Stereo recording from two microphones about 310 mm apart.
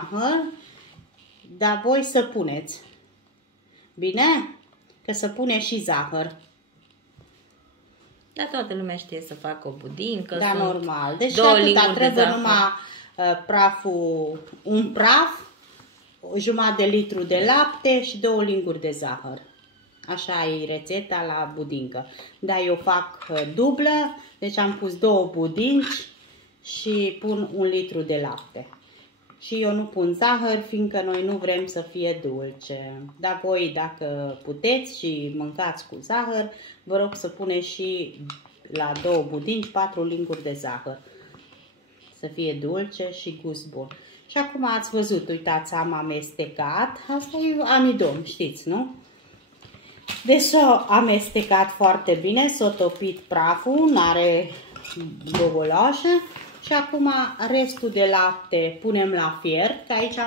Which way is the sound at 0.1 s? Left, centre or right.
Centre.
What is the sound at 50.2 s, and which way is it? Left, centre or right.
Speech, centre.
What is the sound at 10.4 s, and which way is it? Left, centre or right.
Speech, centre.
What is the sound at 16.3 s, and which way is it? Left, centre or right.
Speech, centre.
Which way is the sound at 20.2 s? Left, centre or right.
Centre.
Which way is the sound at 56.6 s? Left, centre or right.
Centre.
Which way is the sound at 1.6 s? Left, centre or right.
Centre.